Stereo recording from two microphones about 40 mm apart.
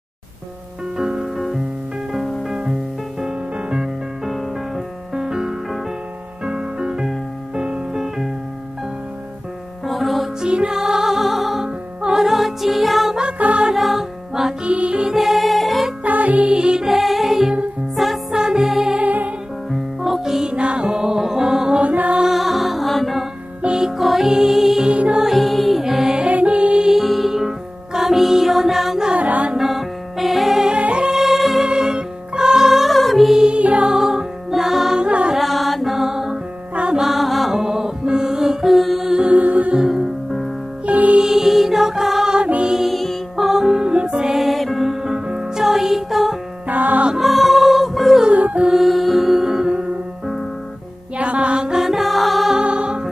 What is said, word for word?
山がな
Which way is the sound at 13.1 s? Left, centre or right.
Right.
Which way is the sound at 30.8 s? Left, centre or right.
Right.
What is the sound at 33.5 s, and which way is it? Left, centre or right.
Music, right.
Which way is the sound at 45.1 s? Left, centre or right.
Centre.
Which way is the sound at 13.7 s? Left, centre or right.
Centre.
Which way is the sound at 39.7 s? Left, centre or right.
Centre.